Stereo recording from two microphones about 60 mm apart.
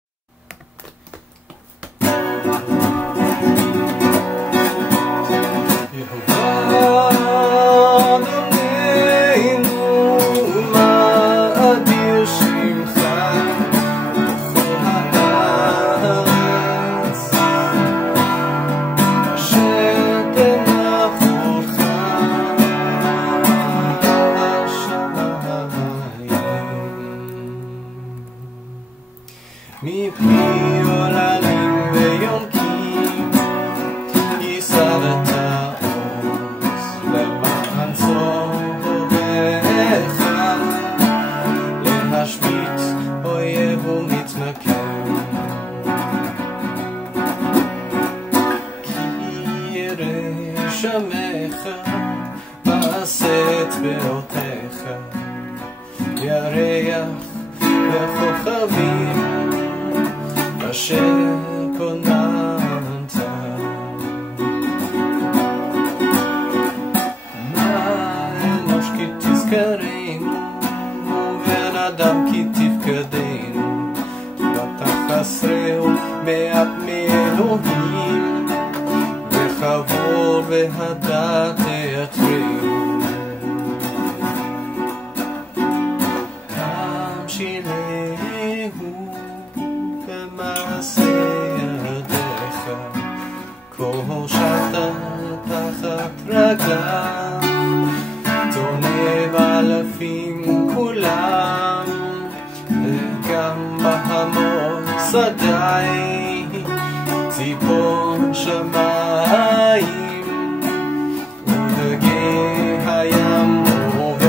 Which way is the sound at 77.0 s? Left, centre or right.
Left.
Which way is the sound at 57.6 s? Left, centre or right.
Left.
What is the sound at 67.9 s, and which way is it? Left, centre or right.
Music, centre.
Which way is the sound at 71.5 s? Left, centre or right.
Centre.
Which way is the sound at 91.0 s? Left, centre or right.
Left.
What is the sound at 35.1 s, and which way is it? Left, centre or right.
Music, left.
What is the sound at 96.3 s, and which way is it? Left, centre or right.
Music, centre.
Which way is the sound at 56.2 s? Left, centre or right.
Centre.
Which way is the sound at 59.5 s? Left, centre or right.
Left.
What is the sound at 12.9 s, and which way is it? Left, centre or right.
Music, left.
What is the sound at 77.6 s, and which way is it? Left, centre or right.
Music, centre.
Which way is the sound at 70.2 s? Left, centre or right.
Left.